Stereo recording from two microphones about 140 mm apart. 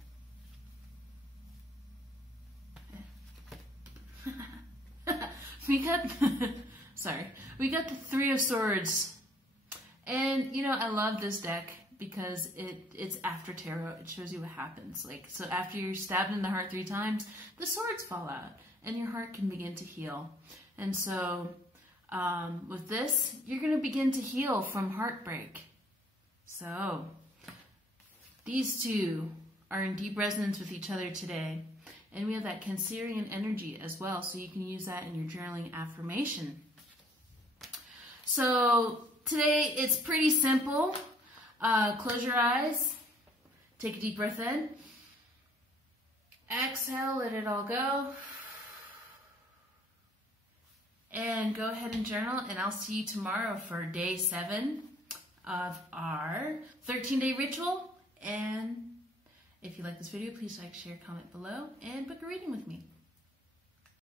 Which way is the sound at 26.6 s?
10° right (ahead or behind).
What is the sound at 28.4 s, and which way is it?
A woman's voice, 10° right (ahead or behind).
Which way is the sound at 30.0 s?
5° right (ahead or behind).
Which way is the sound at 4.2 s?
15° right (ahead or behind).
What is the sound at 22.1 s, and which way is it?
A woman's voice, 15° right (ahead or behind).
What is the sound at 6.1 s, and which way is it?
Speech, 10° right (ahead or behind).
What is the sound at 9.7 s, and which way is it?
Speech, 10° right (ahead or behind).